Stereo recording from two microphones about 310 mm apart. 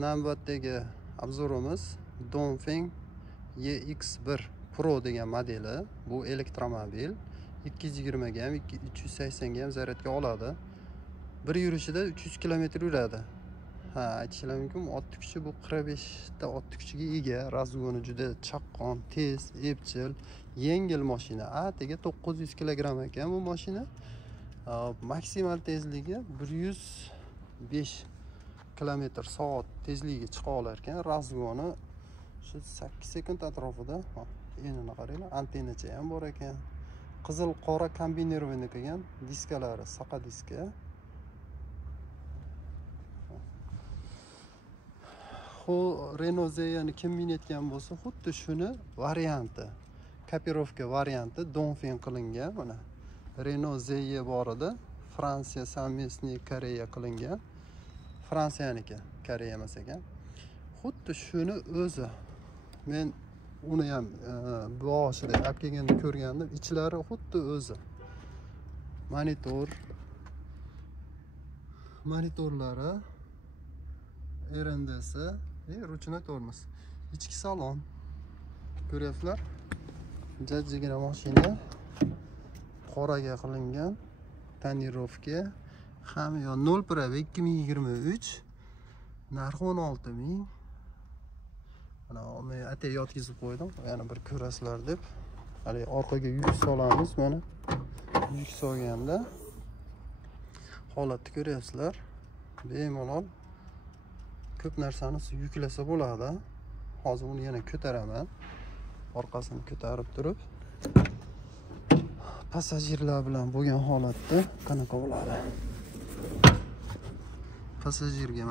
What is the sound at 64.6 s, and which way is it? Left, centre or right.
Speech, right.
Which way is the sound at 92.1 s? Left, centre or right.
Centre.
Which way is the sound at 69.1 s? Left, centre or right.
Centre.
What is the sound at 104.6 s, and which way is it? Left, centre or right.
Speech, centre.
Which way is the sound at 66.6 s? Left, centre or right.
Centre.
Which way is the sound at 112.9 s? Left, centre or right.
Centre.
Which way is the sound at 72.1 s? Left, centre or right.
Right.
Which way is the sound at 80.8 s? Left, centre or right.
Centre.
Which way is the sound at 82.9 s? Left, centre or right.
Centre.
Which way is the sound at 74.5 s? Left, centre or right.
Right.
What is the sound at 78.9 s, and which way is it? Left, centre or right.
Speech, centre.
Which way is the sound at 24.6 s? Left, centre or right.
Centre.